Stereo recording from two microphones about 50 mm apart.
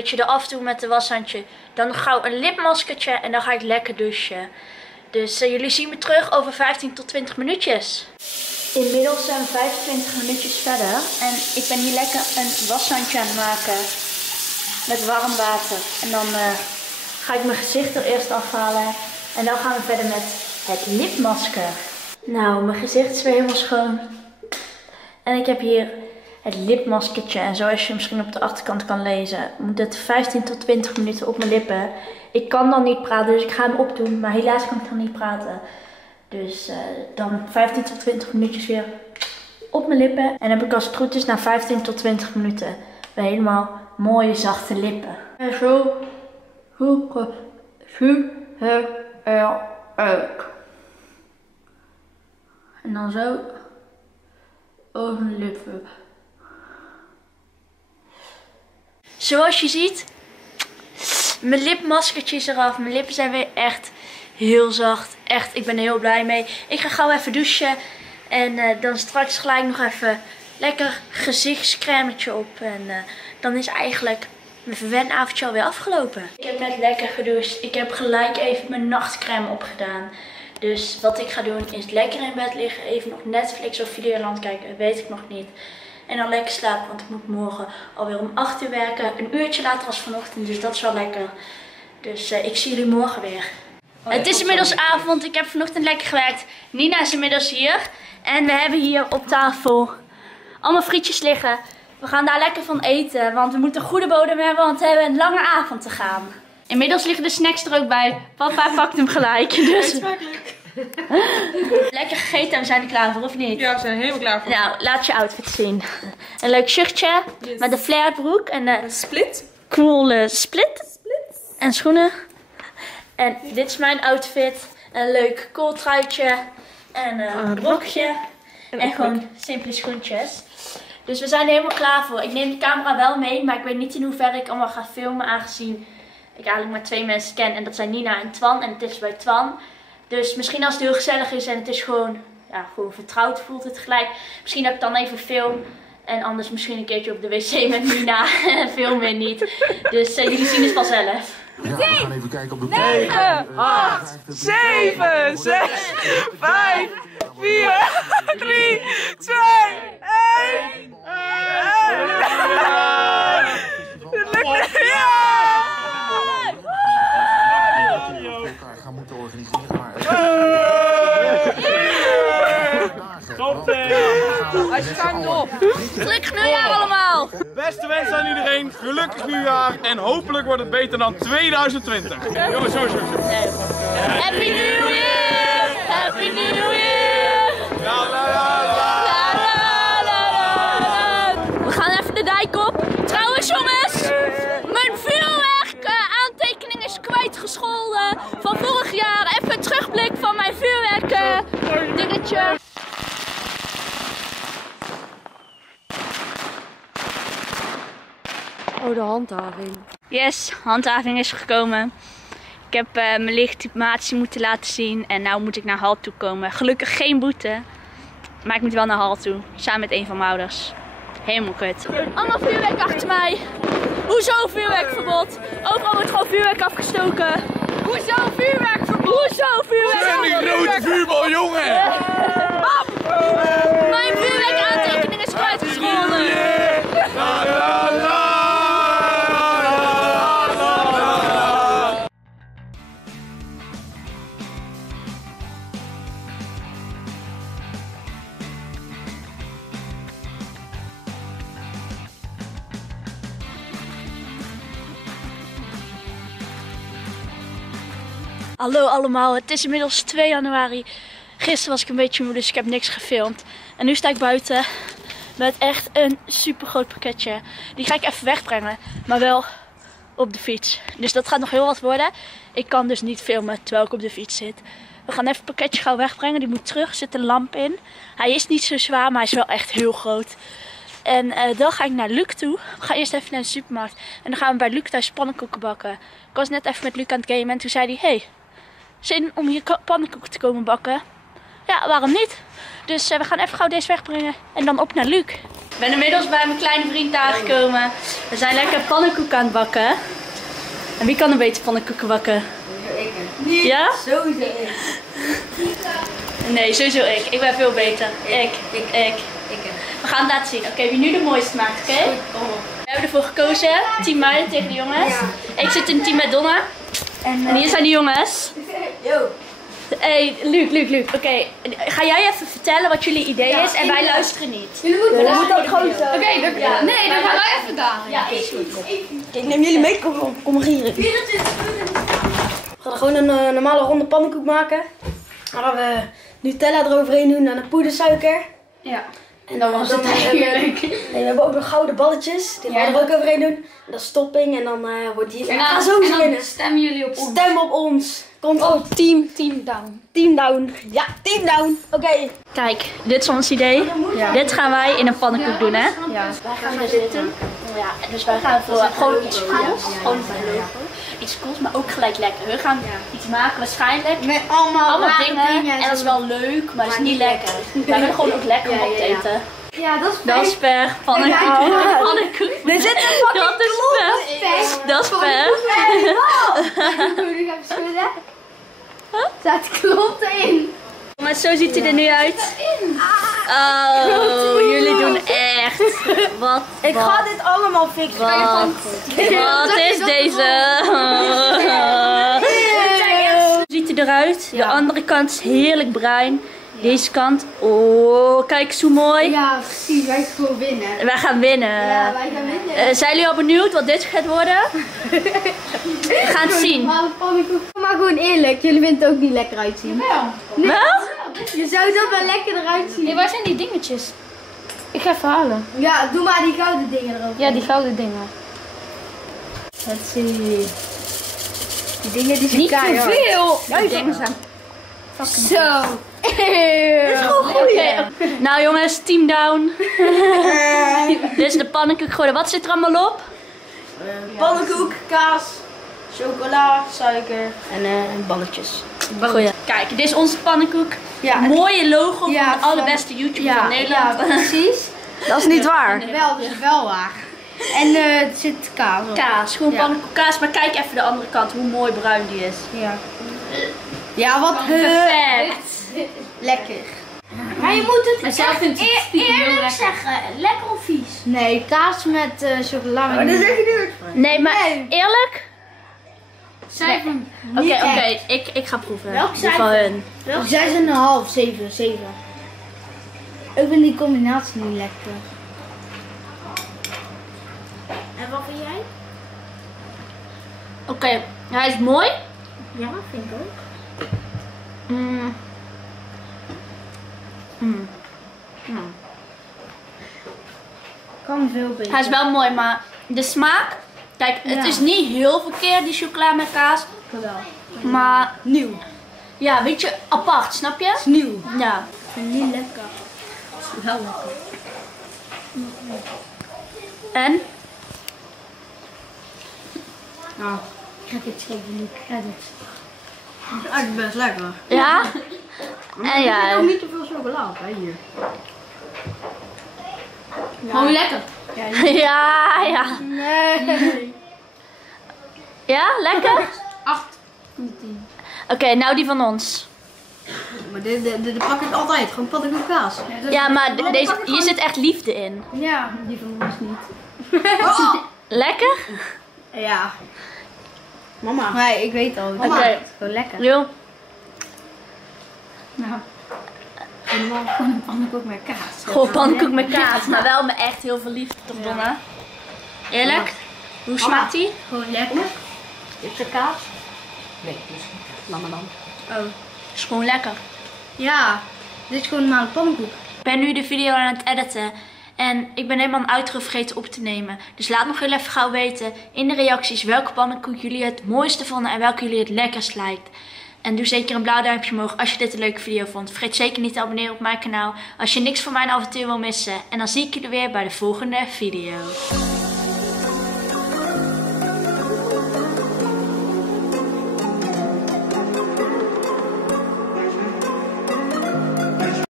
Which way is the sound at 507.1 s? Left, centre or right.
Centre.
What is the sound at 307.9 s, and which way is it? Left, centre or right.
A woman's voice, centre.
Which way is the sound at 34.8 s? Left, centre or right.
Centre.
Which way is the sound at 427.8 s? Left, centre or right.
Centre.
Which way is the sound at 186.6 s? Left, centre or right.
Centre.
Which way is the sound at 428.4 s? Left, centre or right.
Centre.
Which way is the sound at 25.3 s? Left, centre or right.
Right.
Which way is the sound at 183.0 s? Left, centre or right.
Left.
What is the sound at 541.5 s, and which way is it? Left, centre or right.
A woman's voice, centre.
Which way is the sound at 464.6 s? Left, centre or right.
Centre.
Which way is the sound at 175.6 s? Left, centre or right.
Centre.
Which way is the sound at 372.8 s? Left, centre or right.
Right.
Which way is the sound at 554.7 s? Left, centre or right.
Right.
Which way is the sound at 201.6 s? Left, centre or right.
Left.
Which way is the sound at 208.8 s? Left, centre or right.
Centre.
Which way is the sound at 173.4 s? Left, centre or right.
Right.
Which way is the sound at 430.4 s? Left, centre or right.
Centre.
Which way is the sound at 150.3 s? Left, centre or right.
Right.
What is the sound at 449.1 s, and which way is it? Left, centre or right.
Speech, centre.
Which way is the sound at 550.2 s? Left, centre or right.
Left.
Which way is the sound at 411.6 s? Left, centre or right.
Left.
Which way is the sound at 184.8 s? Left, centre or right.
Centre.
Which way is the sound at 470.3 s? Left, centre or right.
Right.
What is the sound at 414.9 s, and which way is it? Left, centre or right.
A woman's voice, centre.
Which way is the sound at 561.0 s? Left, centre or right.
Centre.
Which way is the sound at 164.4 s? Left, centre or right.
Centre.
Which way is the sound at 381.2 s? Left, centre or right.
Centre.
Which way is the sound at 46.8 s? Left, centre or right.
Centre.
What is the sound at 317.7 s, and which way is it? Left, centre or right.
A woman's voice, centre.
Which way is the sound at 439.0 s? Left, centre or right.
Centre.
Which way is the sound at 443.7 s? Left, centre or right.
Centre.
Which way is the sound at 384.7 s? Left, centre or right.
Centre.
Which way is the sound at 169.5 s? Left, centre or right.
Right.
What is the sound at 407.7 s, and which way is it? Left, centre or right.
A woman's voice, left.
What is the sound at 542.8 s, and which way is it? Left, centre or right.
A woman's voice, left.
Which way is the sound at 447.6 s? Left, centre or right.
Centre.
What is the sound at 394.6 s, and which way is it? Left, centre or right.
Speech, centre.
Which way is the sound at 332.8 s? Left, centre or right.
Centre.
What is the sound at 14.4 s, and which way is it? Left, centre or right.
Frying, centre.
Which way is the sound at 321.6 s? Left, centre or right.
Centre.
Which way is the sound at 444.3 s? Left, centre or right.
Centre.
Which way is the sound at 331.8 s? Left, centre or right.
Left.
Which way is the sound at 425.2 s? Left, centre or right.
Right.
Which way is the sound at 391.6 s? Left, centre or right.
Centre.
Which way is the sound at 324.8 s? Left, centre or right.
Left.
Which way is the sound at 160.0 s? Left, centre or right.
Centre.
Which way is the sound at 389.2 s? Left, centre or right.
Left.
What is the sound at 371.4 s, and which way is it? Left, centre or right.
A woman's voice, centre.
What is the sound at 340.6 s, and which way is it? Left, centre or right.
A woman's voice, left.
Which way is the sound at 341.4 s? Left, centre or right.
Centre.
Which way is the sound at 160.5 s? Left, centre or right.
Right.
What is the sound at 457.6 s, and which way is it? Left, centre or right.
A woman's voice, right.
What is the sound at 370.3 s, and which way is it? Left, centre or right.
A woman's voice, centre.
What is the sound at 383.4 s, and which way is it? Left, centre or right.
Speech, centre.